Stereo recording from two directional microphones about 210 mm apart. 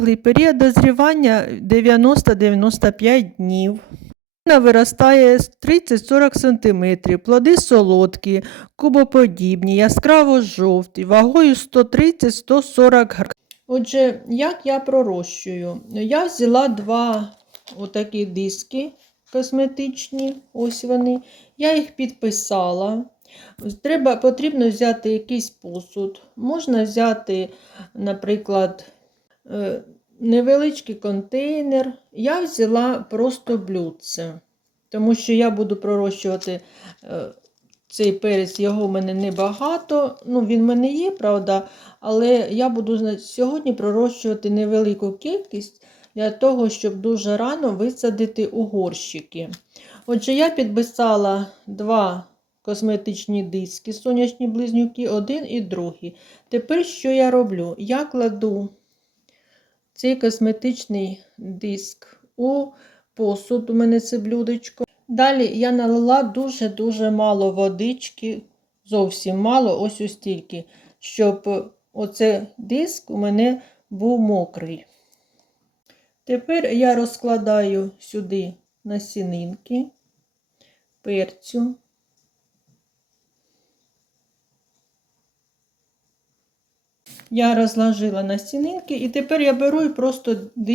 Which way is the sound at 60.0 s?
Centre (ahead or behind).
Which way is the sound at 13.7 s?
Centre (ahead or behind).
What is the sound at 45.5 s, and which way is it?
Speech, 5° left (ahead or behind).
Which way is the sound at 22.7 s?
Centre (ahead or behind).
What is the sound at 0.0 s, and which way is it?
Speech, 55° right (ahead or behind).